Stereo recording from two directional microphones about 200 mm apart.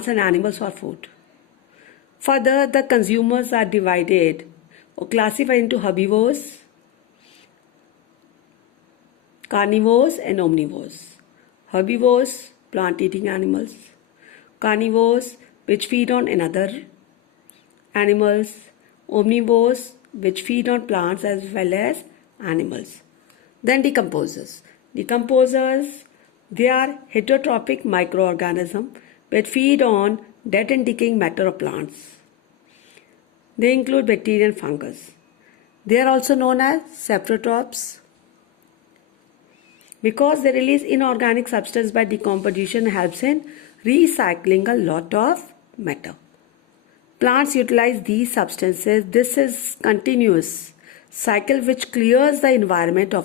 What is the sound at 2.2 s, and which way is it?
Speech, 40° left (ahead or behind).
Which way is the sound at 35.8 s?
40° left (ahead or behind).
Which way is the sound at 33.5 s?
45° left (ahead or behind).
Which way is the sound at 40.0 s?
40° left (ahead or behind).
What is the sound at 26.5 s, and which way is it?
Speech, 45° left (ahead or behind).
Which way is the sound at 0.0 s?
45° left (ahead or behind).